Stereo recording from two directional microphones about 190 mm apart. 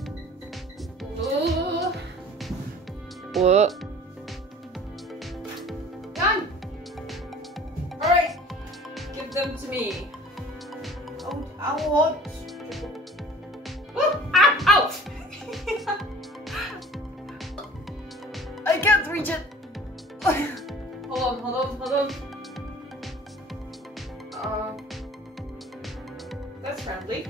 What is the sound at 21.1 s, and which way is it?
Music, centre (ahead or behind).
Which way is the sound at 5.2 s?
Centre (ahead or behind).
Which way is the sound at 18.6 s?
10° left (ahead or behind).